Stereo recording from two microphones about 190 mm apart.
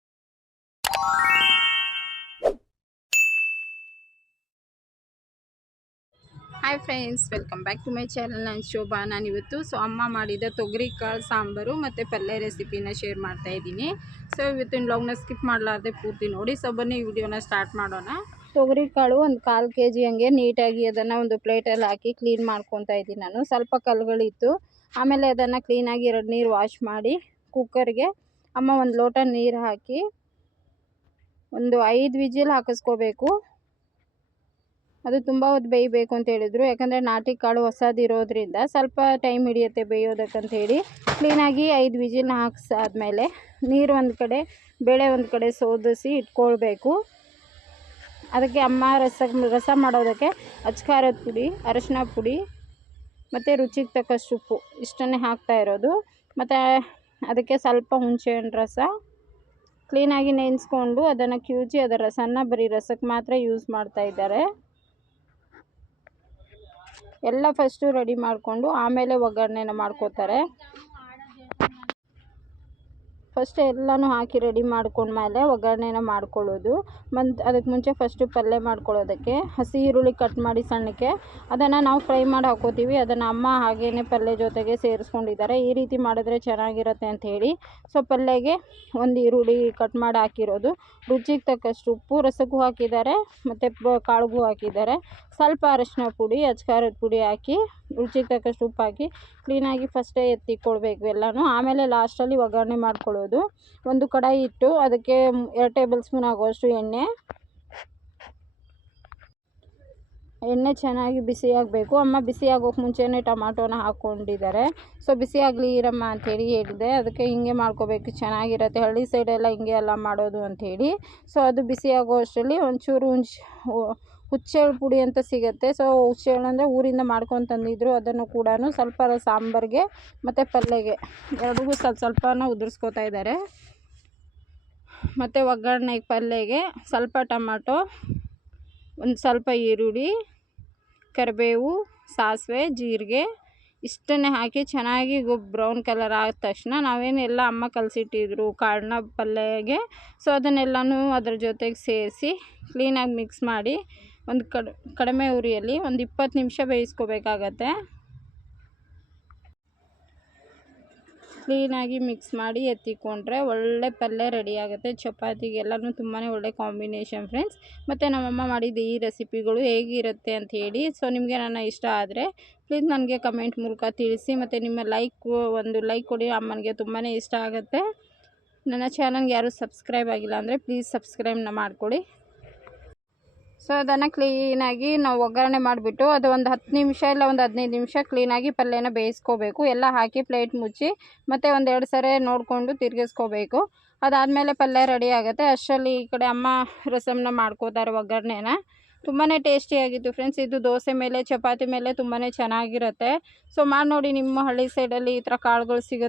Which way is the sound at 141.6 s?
5° right (ahead or behind).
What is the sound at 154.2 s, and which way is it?
A woman's voice, 5° right (ahead or behind).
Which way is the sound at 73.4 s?
15° right (ahead or behind).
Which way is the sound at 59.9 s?
10° right (ahead or behind).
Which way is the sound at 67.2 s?
Centre (ahead or behind).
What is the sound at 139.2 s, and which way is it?
A woman's voice, 5° right (ahead or behind).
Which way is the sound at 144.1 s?
5° right (ahead or behind).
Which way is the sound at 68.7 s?
Centre (ahead or behind).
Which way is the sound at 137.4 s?
10° right (ahead or behind).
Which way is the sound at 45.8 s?
5° left (ahead or behind).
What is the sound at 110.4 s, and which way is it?
A woman's voice, 10° right (ahead or behind).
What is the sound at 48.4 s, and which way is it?
A woman's voice, centre (ahead or behind).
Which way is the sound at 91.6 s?
Centre (ahead or behind).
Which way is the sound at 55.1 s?
Centre (ahead or behind).